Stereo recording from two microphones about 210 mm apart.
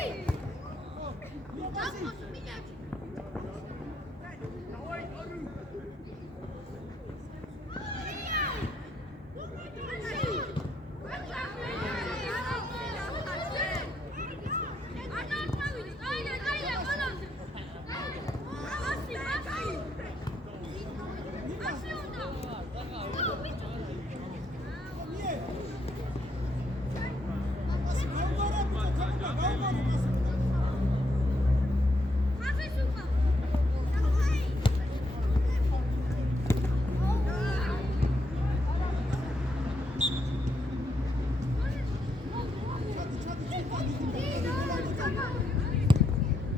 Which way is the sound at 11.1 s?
5° left (ahead or behind).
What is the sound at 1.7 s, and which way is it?
Chatter, centre (ahead or behind).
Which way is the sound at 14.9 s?
Centre (ahead or behind).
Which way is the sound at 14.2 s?
40° right (ahead or behind).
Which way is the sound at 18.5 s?
5° left (ahead or behind).